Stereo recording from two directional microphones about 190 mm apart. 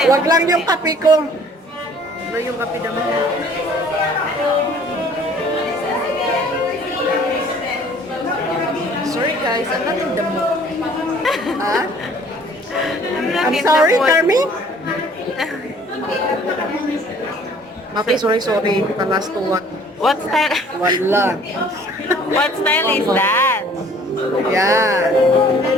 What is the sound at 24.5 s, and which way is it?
A man's voice, 15° right (ahead or behind).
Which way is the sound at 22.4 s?
10° left (ahead or behind).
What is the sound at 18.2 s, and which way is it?
A woman's voice, 20° right (ahead or behind).